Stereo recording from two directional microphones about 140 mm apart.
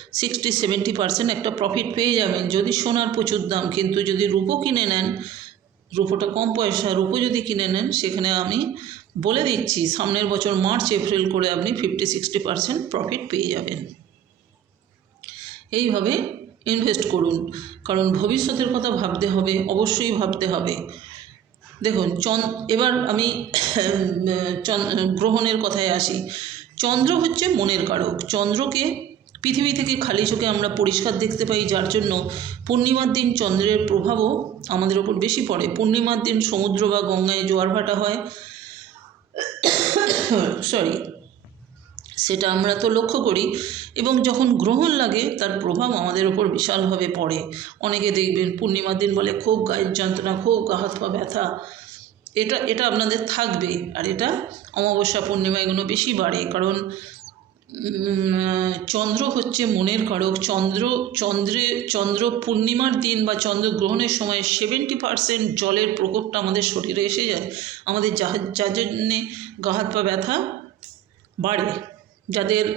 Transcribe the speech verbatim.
Sixty seventy percent একটা profit পেয়ে যাবেন যদি সোনার প্রচুর দাম। কিন্তু যদি রূপো কিনে নেন, রূপোটা কম পয়সা, রূপো যদি কিনে নেন সেখানে আমি বলে দিচ্ছি সামনের বছর মার্চ এপ্রিল করে আপনি ফিফটি সিক্সটি পার্সেন্ট প্রফিট পেয়ে যাবেন। এইভাবে ইনভেস্ট করুন, কারণ ভবিষ্যতের কথা ভাবতে হবে, অবশ্যই ভাবতে হবে। দেখুন চন্দ্র, এবার আমি গ্রহণের কথায় আসি। চন্দ্র হচ্ছে মনের কারক। চন্দ্রকে পৃথিবী থেকে খালি চোখে আমরা পরিষ্কার দেখতে পাই, যার জন্য পূর্ণিমার দিন চন্দ্রের প্রভাবও আমাদের ওপর বেশি পড়ে। পূর্ণিমার দিন সমুদ্র বা গঙ্গায় জোয়ার ভাটা হয়, সরি সেটা আমরা তো লক্ষ্য করি, এবং যখন গ্রহণ লাগে তার প্রভাব আমাদের ওপর বিশালভাবে পড়ে। অনেকে দেখবেন পূর্ণিমার দিন বলে খুব গায়ের যন্ত্রণা, খুব গা হাত পা ব্যথা, এটা এটা আপনাদের থাকবে। আর এটা অমাবস্যা পূর্ণিমা এগুলো বেশি বাড়ে, কারণ চন্দ্র হচ্ছে মনের কারক। চন্দ্র চন্দ্রে চন্দ্র পূর্ণিমার দিন বা চন্দ্রগ্রহণের সময় সেভেন্টি পার্সেন্ট জলের প্রকোপটা আমাদের শরীরে এসে যায়, আমাদের যার জন্যে গা হাত পা ব্যথা বাড়ে। যাদের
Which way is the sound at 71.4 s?
30° right (ahead or behind).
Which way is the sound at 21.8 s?
30° right (ahead or behind).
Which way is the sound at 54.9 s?
30° right (ahead or behind).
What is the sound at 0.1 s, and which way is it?
A woman's voice, 30° right (ahead or behind).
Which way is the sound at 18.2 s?
30° right (ahead or behind).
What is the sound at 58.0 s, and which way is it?
A man's voice, 30° right (ahead or behind).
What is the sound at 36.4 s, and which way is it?
A man's voice, 30° right (ahead or behind).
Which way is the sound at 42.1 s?
30° right (ahead or behind).